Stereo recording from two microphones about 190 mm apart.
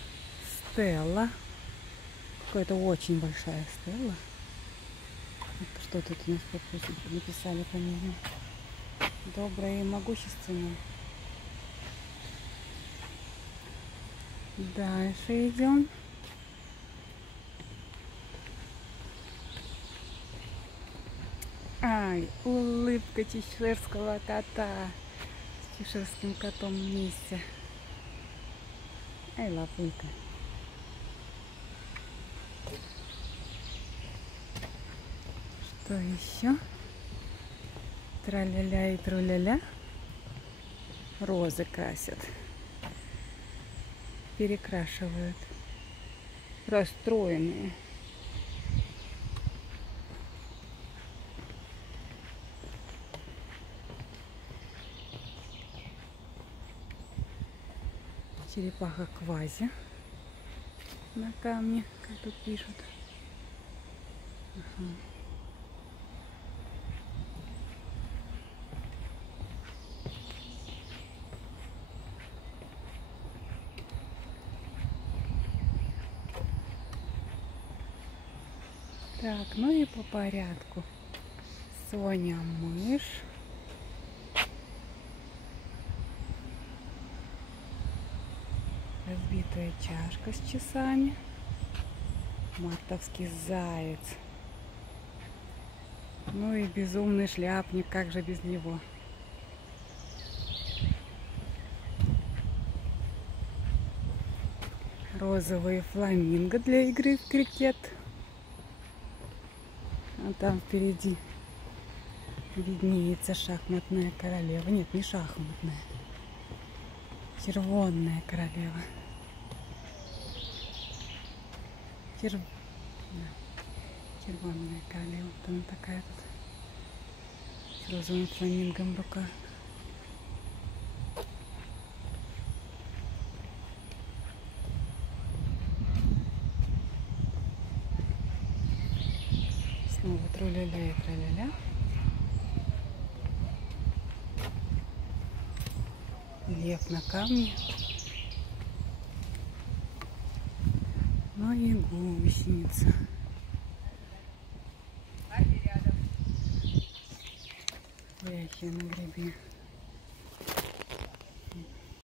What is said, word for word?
Стелла. Какая-то очень большая стелла. Что тут у нас написали по нему? Добрая и могущественная. Дальше идем. Ай, улыбка чеширского кота. С чеширским котом вместе. Ай, лапулька. Что еще? Тра-ля-ля и тру-ля-ля. Розы красят. Перекрашивают. Расстроенные. Черепаха Квази на камне, как тут пишут. Ага. Так, ну и по порядку. Соня мышь. Разбитая чашка с часами. Мартовский заяц. Ну и безумный шляпник, как же без него. Розовые фламинго для игры в крикет. А там впереди виднеется шахматная королева. Нет, не шахматная. Червонная королева. Чер... Да. Червонная королева. Вот она такая тут. С розовым фламингом в руках. Снова тру-ля-ля и тра-ля-ля. Лев на камне. Ну и гусеница. Стоящая на гребе.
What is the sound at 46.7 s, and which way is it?
Speech, 5° left (ahead or behind).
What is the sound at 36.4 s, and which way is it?
Speech, 15° left (ahead or behind).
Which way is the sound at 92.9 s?
5° left (ahead or behind).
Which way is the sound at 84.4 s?
10° right (ahead or behind).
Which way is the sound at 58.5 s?
15° left (ahead or behind).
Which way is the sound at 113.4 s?
20° left (ahead or behind).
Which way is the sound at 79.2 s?
10° left (ahead or behind).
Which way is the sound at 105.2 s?
10° left (ahead or behind).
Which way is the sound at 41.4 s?
15° left (ahead or behind).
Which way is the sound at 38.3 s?
10° left (ahead or behind).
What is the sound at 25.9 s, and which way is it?
Speech, 5° left (ahead or behind).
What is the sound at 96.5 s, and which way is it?
Speech, 10° left (ahead or behind).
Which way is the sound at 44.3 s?
10° left (ahead or behind).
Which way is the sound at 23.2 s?
Centre (ahead or behind).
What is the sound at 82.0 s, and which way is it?
Speech, 10° left (ahead or behind).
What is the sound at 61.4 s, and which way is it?
Speech, centre (ahead or behind).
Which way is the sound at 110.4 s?
20° left (ahead or behind).